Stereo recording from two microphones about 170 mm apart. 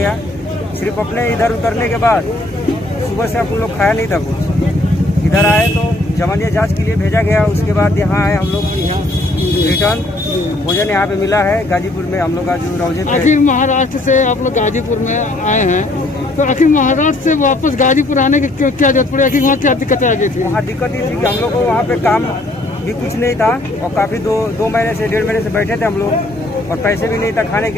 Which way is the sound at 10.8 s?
15° left (ahead or behind).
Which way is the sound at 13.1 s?
45° left (ahead or behind).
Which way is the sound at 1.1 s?
15° left (ahead or behind).